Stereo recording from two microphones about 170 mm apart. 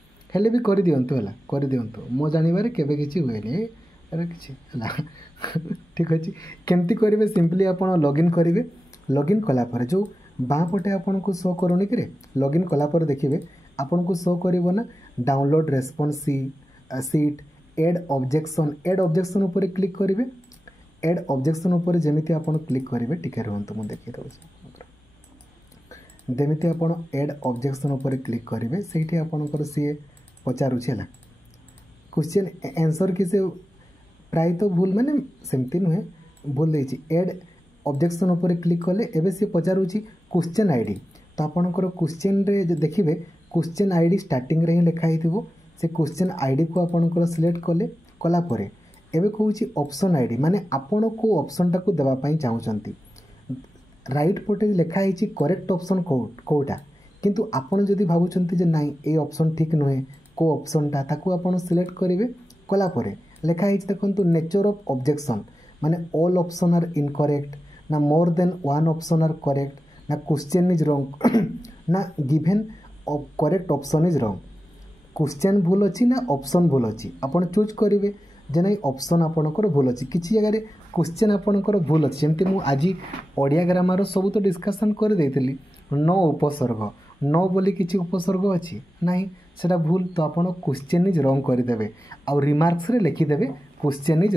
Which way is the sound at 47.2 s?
20° left (ahead or behind).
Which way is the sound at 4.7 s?
25° left (ahead or behind).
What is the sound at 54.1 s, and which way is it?
Speech, 20° left (ahead or behind).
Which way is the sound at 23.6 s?
20° left (ahead or behind).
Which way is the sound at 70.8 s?
25° left (ahead or behind).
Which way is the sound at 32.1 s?
20° left (ahead or behind).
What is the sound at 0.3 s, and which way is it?
Speech, 25° left (ahead or behind).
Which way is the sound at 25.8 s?
20° left (ahead or behind).